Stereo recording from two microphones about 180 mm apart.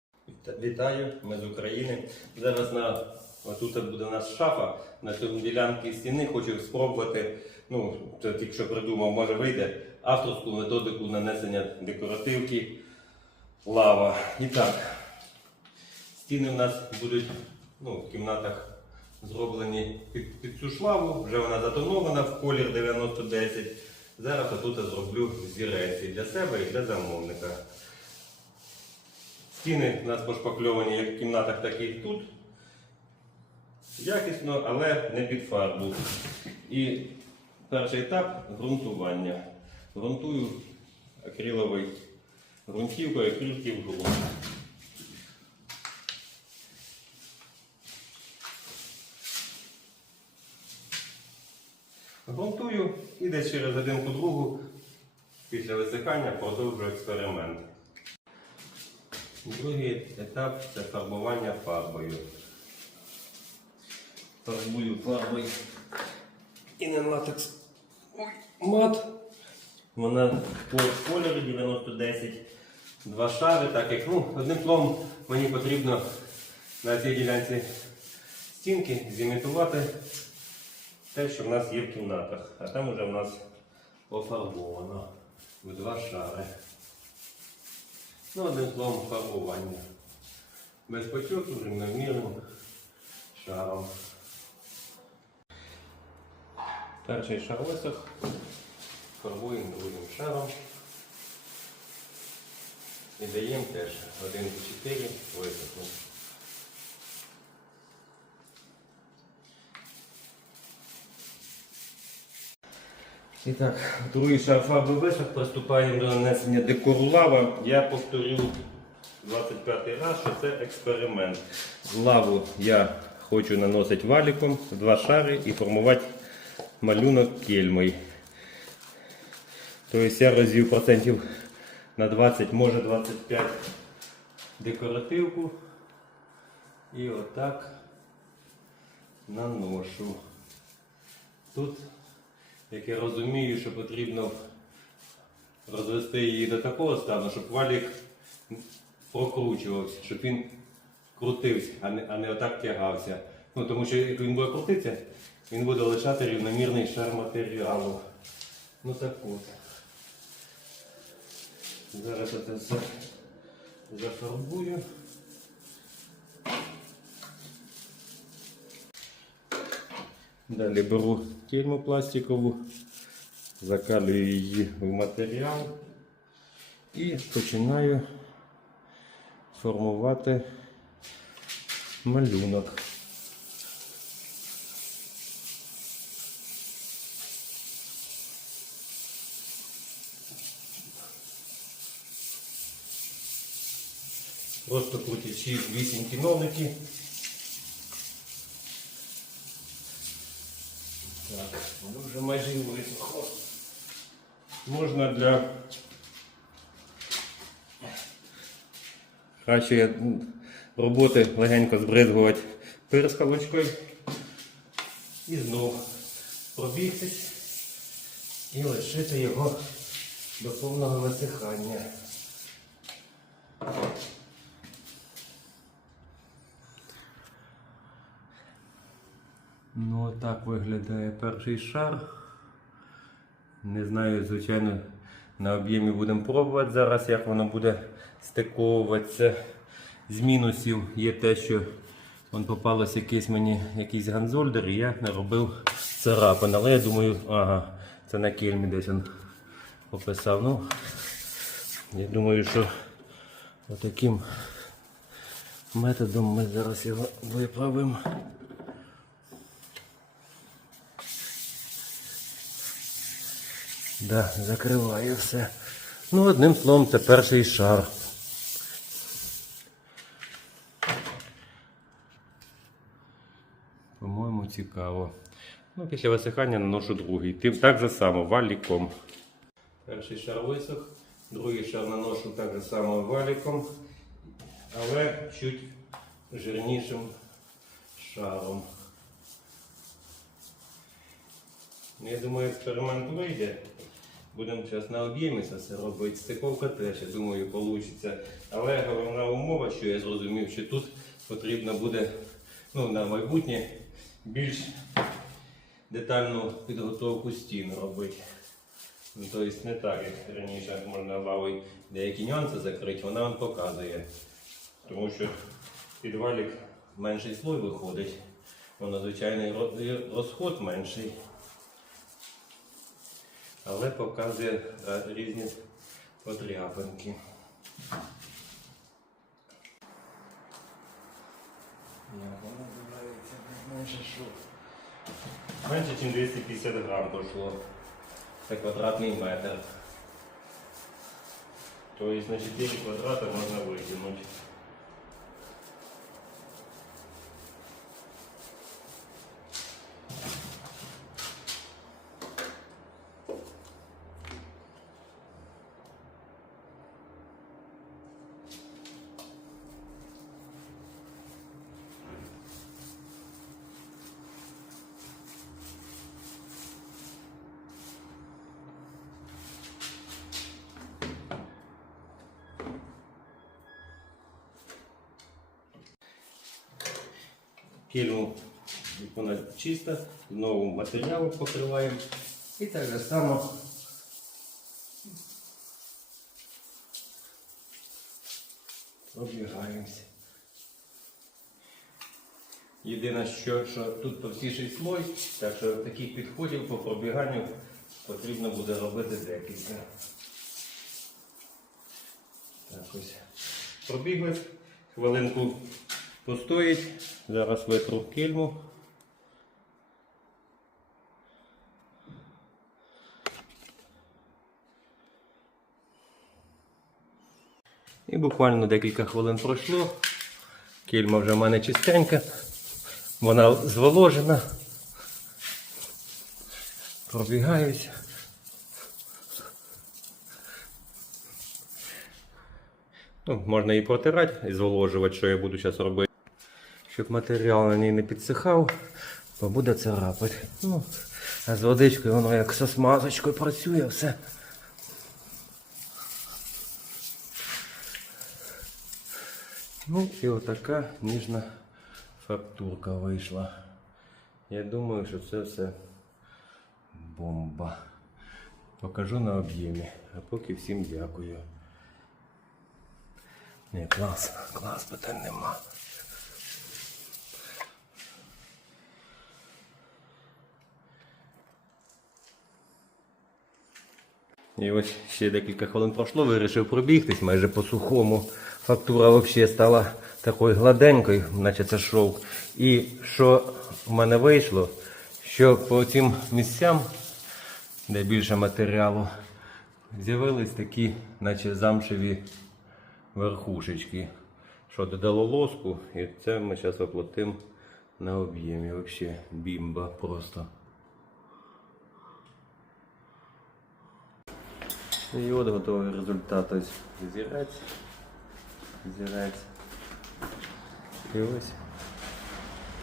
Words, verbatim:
Вітаю, ми з України. Зараз на, тут буде у нас шафа, на цьому ділянці стіни хочу спробувати, ну, це тільки що придумав, може вийде, авторську методику нанесення декоративки лава. І так, стіни у нас будуть, ну, в кімнатах зроблені під, під цю шлаву, вже вона затонована в колір дев'яносто десять. Зараз тут я зроблю зірець і для себе і для замовника. Стіни у нас пошпакльовані як в кімнатах, так і тут. Якісно, але не під фарбу. І перший етап – ґрунтування. Ґрунтую акриловою ґрунтівкою, акрилків ґрунт. Ґрунтую і десь через годинку-другу після висихання продовжую експеримент. Другий етап – це фарбування фарбою. Фарбую фарбою Іненлатекс мат. Вона по кольору дев'яносто десять. Два шари, так як, ну, одним словом, мені потрібно на цій ділянці стінки зімітувати те, що в нас є в кімнатах. А там вже в нас пофарбовано в два шари. Ну, одним словом, фарбування. Без потьоків, рівномірним шаром. Перший шар висох, фарбуємо другим шаром. І даємо теж один по чотири висохнути. І так, другий шар фарби висох, приступаємо до нанесення декору лава. Я повторю двадцять п'ятий раз, що це експеримент. Лаву я хочу наносити валіком в два шари і формувати малюнок кельмою. Тобто я розвів процентів на двадцять, може двадцять п'ять декоративку. І отак наношу. Тут, як я розумію, що потрібно розвести її до такого стану, щоб валік прокручувався, щоб він крутився, а не, а не отак тягався. Ну, тому що як він буде крутитися, він буде лишати рівномірний шар матеріалу. Ну так от. Зараз це все зафарбую. Далі беру кельму пластикову, закалюю її в матеріал і починаю формувати малюнок. Просто крутячи вісім кіновників. Так, воно вже майже висохло. Можна для... Краще роботи легенько збризгувати пирскалочкою. І знову пробігтись і лишити його до повного висихання. Ну, так виглядає перший шар. Не знаю, звичайно, на об'ємі будемо пробувати зараз, як воно буде стиковуватися. З мінусів є те, що вон попалось якийсь мені якийсь ганзольдер, і я наробив царапин. Але я думаю, ага, це на кельмі десь він пописав. Ну, я думаю, що отаким методом ми зараз його виправимо. Да, закриваю все. Ну, одним словом, це перший шар. По-моєму, цікаво. Ну, після висихання наношу другий. Тим так же само валіком. Перший шар висох, другий шар наношу так же само валіком, але чуть жирнішим шаром. Я думаю, експеримент вийде. Будемо зараз на об'ємі це все робити. Стиковка теж, я думаю, вийде. Але головна умова, що я зрозумів, що тут потрібно буде, ну, на майбутнє більш детальну підготовку стін робити. Ну, тобто не так, як раніше можна бавити деякі нюанси закрити, вона вам показує. Тому що під валік менший слой виходить, воно звичайний розход менший. Але показує різні подряпинки. Менше, ніж двісті п'ятдесят грам пішло. Це квадратний метр. Тобто на чотири квадрати можна витягнути. Кільму, вона чиста, знову матеріалом покриваємо і так же само пробігаємося. Єдине, що, що тут товстіший слой, так що таких підходів по пробіганню потрібно буде робити декілька. Так ось. Пробіглись, хвилинку постоїть, зараз витру кільму. І буквально декілька хвилин пройшло. Кільма вже в мене чистенька, вона зволожена. Пробігаюся. Ну, можна її протирати і зволожувати, що я буду зараз робити. Щоб матеріал на ній не підсихав, бо буде царапати. Ну, а з водичкою воно як зі смазочкою працює все. Ну і отака ніжна фактурка вийшла. Я думаю, що це все бомба. Покажу на об'ємі. А поки всім дякую. Не, клас, клас, питань нема. І ось ще декілька хвилин пройшло, вирішив пробігтись майже по сухому. Фактура взагалі стала такою гладенькою, наче це шовк. І що в мене вийшло, що по цим місцям, де більше матеріалу, з'явились такі, наче замшеві верхушечки, що додало лоску, і це ми зараз оплатимо на об'ємі. Взагалі бімба просто. І от готовий результат. Ось зірець, зірець. І ось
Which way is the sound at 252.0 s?
45° left (ahead or behind).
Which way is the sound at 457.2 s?
5° left (ahead or behind).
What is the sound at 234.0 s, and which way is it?
A man's voice, 15° left (ahead or behind).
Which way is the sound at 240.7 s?
20° left (ahead or behind).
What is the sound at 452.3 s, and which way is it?
Speech, 5° left (ahead or behind).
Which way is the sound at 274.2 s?
5° left (ahead or behind).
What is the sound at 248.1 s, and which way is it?
Speech, 20° left (ahead or behind).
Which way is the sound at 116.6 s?
75° left (ahead or behind).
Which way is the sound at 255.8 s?
25° left (ahead or behind).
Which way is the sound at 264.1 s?
15° left (ahead or behind).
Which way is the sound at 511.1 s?
15° left (ahead or behind).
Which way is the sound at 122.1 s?
70° left (ahead or behind).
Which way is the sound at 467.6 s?
10° left (ahead or behind).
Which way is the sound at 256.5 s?
15° left (ahead or behind).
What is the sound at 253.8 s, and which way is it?
Speech, 35° left (ahead or behind).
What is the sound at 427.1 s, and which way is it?
Speech, 5° right (ahead or behind).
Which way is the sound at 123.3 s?
60° left (ahead or behind).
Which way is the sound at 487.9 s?
Centre (ahead or behind).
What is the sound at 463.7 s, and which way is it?
Speech, 10° left (ahead or behind).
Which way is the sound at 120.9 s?
55° left (ahead or behind).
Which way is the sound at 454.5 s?
10° left (ahead or behind).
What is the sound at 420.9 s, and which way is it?
Speech, centre (ahead or behind).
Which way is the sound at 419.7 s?
5° right (ahead or behind).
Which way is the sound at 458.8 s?
5° left (ahead or behind).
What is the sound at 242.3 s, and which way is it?
Speech, 30° left (ahead or behind).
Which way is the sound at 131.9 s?
70° left (ahead or behind).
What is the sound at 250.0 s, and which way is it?
Speech, 30° left (ahead or behind).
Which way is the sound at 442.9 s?
Centre (ahead or behind).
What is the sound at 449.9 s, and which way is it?
Speech, 10° right (ahead or behind).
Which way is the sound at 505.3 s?
10° left (ahead or behind).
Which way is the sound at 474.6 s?
10° left (ahead or behind).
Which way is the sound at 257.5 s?
35° left (ahead or behind).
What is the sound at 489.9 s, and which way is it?
Speech, 10° left (ahead or behind).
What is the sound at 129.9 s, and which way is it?
Speech, 55° left (ahead or behind).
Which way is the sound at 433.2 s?
Centre (ahead or behind).